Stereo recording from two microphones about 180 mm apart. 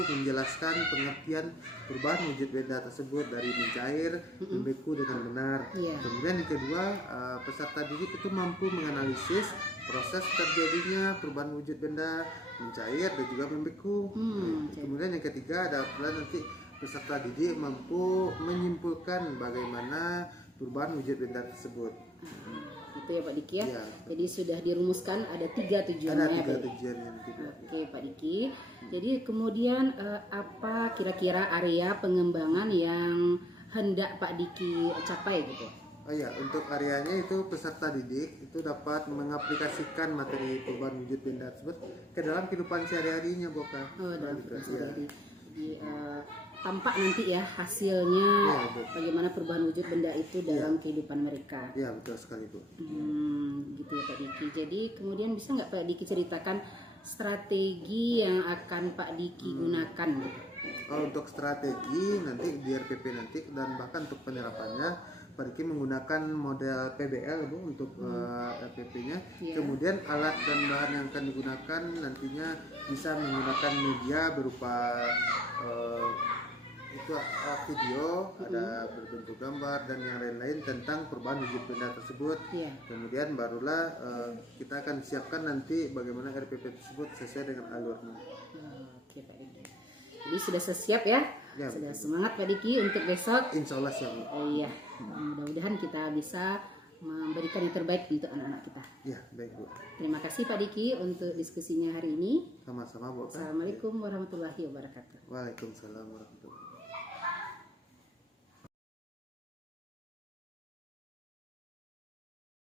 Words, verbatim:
menjelaskan pengertian perubahan wujud benda tersebut dari mencair, mm-hmm. membeku dengan benar. Yeah. Kemudian yang kedua, uh, peserta didik itu mampu menganalisis proses terjadinya perubahan wujud benda mencair dan juga membeku. Mm, okay. Kemudian yang ketiga adalah nanti peserta didik mampu menyimpulkan bagaimana perubahan wujud benda tersebut. Mm-hmm. Itu ya Pak Diki ya. Ya. Jadi sudah dirumuskan ada tiga tujuannya. Ada tiga tujuannya. Oke Pak Diki. Jadi kemudian eh, apa kira-kira area pengembangan yang hendak Pak Diki capai gitu? Oh ya, untuk areanya itu peserta didik itu dapat mengaplikasikan materi perubahan wujud benda tersebut ke dalam kehidupan sehari-harinya, Boka. Oh, dalam kehidupan sehari-hari. Jadi uh, tampak nanti ya hasilnya ya, bagaimana perubahan wujud benda itu dalam ya. kehidupan mereka. Ya betul sekali Bu. Hmm, gitu ya Pak Diki. Jadi kemudian bisa nggak Pak Diki ceritakan strategi yang akan Pak Diki hmm. gunakan? Oh, untuk strategi nanti di R P P nanti dan bahkan untuk penerapannya Pak Diki menggunakan model P B L Bu untuk hmm. uh, R P P-nya. Yeah. Kemudian alat dan bahan yang akan digunakan nantinya bisa menggunakan media berupa uh, itu uh, video, mm-hmm. ada berbentuk gambar dan yang lain-lain tentang perubahan wujud benda tersebut. Yeah. Kemudian barulah uh, kita akan siapkan nanti bagaimana R P P tersebut sesuai dengan alurnya. Oh, Oke okay, Pak Diki. Jadi sudah siap ya? Ya sudah betul. Semangat Pak Diki untuk besok. Insya Allah siap. Oh iya. Mudah-mudahan kita bisa memberikan yang terbaik untuk anak-anak kita. Ya baik Bu. Terima kasih Pak Diki untuk diskusinya hari ini. Sama-sama Bu. Assalamualaikum warahmatullahi wabarakatuh. Waalaikumsalam warahmatullahi wabarakatuh.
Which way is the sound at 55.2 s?
25° right (ahead or behind).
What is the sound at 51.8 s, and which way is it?
Speech, 20° left (ahead or behind).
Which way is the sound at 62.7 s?
20° left (ahead or behind).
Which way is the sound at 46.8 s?
25° right (ahead or behind).